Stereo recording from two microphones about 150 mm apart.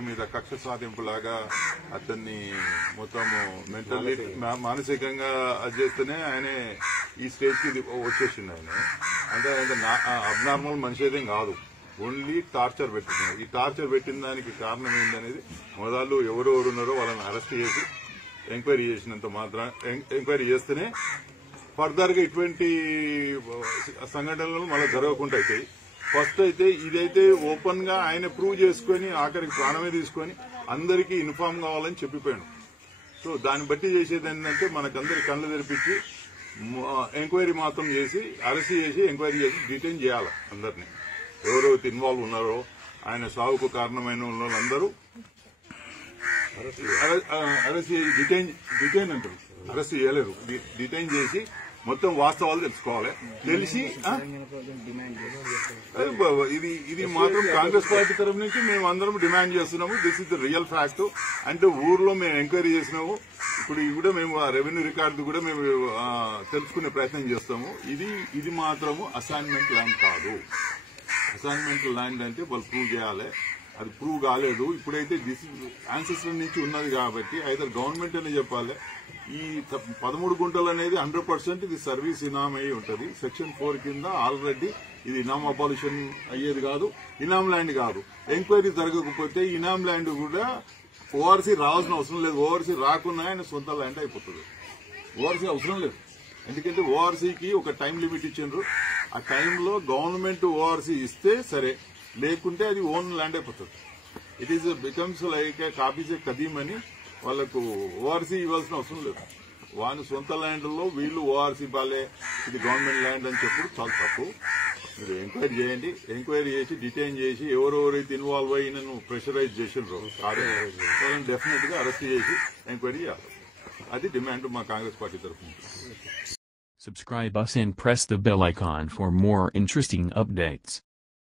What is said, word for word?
మీద కక్ష సాధింపులాగా అతన్ని మొత్తం మెంటల్లీ మానసికంగా అది చేస్తేనే ఆయన ఈ స్టేజ్ కి వచ్చేసిండు. ఆయన అంటే ఆయన అబ్నార్మల్ మనిషి అయితే కాదు, ఓన్లీ టార్చర్ పెట్టుకున్నారు. ఈ టార్చర్ పెట్టిన దానికి కారణం ఏంటనేది మొదలు ఎవరెవరు ఉన్నారో వాళ్ళని అరెస్ట్ చేసి ఎంక్వైరీ చేసినంత మాత్రం ఎంక్వైరీ చేస్తేనే ఫర్దర్ గా ఇటువంటి సంఘటనలు మళ్ళీ జరగకుండా అవుతాయి. ఫస్ట్ అయితే ఇదైతే ఓపెన్ గా ఆయన ప్రూవ్ చేసుకుని ఆఖరికి ప్రాణమే తీసుకుని అందరికీ ఇన్ఫార్మ్ కావాలని చెప్పిపోయాను. సో దాన్ని బట్టి చేసేది ఏంటంటే మనకందరి కళ్ళు తెరిపించి ఎంక్వైరీ మాత్రం చేసి అరెస్ట్ చేసి ఎంక్వైరీ చేసి డిటైన్ చేయాలి అందరినీ. ఎవరైతే ఇన్వాల్వ్ ఉన్నారో ఆయన సాగుకు కారణమైన వాళ్ళందరూ అరెస్ట్ చేసి డిటైన్ డిటైన్ అంటారు, అరెస్ట్ చేయలేరు, డిటైన్ చేసి మొత్తం వాస్తవాలు తెలుసుకోవాలి. తెలిసి ఇది ఇది మాత్రం కాంగ్రెస్ పార్టీ తరఫు నుంచి మేము అందరం డిమాండ్ చేస్తున్నాము. This is the real fact. అంటే ఊర్లో మేము ఎంక్వైరీ చేసినాము. ఇప్పుడు ఇవి కూడా మేము రెవెన్యూ రికార్డు కూడా మేము తెలుసుకునే ప్రయత్నం చేస్తాము. ఇది ఇది మాత్రము అసైన్మెంట్ ల్యాండ్ కాదు. అసైన్మెంట్ ల్యాండ్ అంటే వాళ్ళు ప్రూవ్ చేయాలి, అది ప్రూవ్ కాలేదు. ఇప్పుడైతే దిస్ యాన్సెస్టర్ నుంచి ఉన్నది కాబట్టి ఐదర్ గవర్నమెంట్ అనే చెప్పాలి. ఈ పదమూడు గుంటలు అనేది హండ్రెడ్ పర్సెంట్ ఇది సర్వీస్ ఇనామ్ అయ్యి ఉంటుంది. సెక్షన్ ఫోర్ కింద ఆల్రెడీ ఇది ఇనామ్ అబాలిషన్ అయ్యేది కాదు, ఇనామ్ ల్యాండ్ కాదు. ఎంక్వైరీ జరగకపోతే ఇనామ్ ల్యాండ్ కూడా ఓఆర్సీ రావాల్సిన అవసరం లేదు. ఓఆర్సీ రాకున్నా ఆయన సొంత ల్యాండ్ అయిపోతుంది. ఓఆర్సీ అవసరం లేదు, ఎందుకంటే ఓఆర్సీకి ఒక టైం లిమిట్ ఇచ్చిండ్రు. ఆ టైంలో గవర్నమెంట్ ఓఆర్సీ ఇస్తే సరే, లేకుంటే అది ఓన్ ల్యాండ్ అయిపోతుంది. ఇట్ ఈస్ బికమ్స్ లైక్ కాపీసే కదీమ్ అని వాళ్లకు ఓఆర్సీ ఇవ్వాల్సిన అవసరం లేదు. వాని సొంత ల్యాండ్ లో వీళ్ళు ఓఆర్సీ బాలే ఇది గవర్నమెంట్ ల్యాండ్ అని చెప్పి చాలా తప్పు. మీరు ఎంక్వైరీ చేయండి, ఎంక్వైరీ చేసి డిటైన్ చేసి ఎవరెవరైతే ఇన్వాల్వ్ అయ్యి నన్ను ప్రెషరైజ్ చేసిండ్రో వాళ్ళని డెఫినెట్ గా అరెస్ట్ చేసి ఎంక్వైరీ చేయాలి. అది డిమాండ్ మా కాంగ్రెస్ పార్టీ తరఫు నుంచి. Subscribe us and press the bell icon for more interesting updates.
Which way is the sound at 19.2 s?
Centre (ahead or behind).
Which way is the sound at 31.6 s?
25° right (ahead or behind).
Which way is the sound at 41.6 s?
15° right (ahead or behind).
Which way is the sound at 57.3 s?
15° right (ahead or behind).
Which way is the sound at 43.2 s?
Centre (ahead or behind).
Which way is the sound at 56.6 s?
Centre (ahead or behind).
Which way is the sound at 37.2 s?
15° right (ahead or behind).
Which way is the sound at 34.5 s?
10° right (ahead or behind).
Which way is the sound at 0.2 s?
5° right (ahead or behind).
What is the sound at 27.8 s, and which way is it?
A man's voice, 20° right (ahead or behind).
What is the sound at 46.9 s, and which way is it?
Speech, 15° right (ahead or behind).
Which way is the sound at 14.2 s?
20° right (ahead or behind).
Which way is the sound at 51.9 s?
20° right (ahead or behind).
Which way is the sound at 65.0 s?
20° right (ahead or behind).